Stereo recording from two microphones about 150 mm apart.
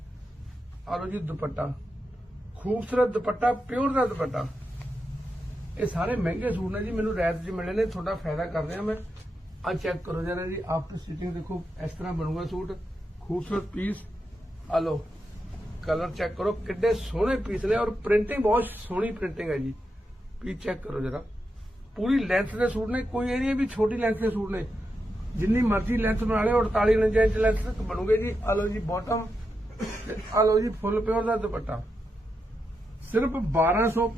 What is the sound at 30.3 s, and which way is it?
Speech, 20° right (ahead or behind).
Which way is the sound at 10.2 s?
15° right (ahead or behind).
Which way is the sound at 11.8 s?
5° right (ahead or behind).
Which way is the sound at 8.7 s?
10° left (ahead or behind).